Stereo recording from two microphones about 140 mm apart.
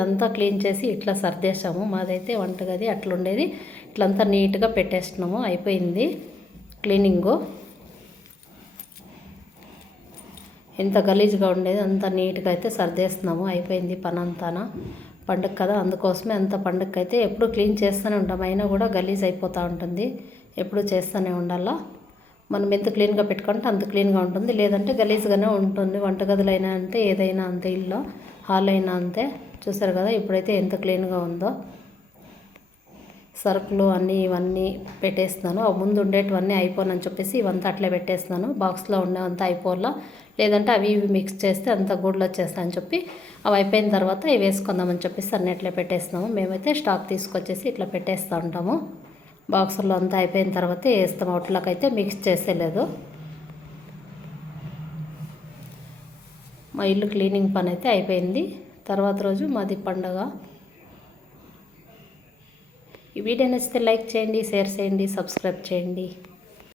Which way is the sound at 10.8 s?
15° left (ahead or behind).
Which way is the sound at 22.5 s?
10° left (ahead or behind).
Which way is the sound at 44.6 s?
10° left (ahead or behind).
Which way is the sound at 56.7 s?
15° left (ahead or behind).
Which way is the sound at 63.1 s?
15° left (ahead or behind).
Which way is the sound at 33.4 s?
15° left (ahead or behind).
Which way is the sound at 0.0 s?
15° left (ahead or behind).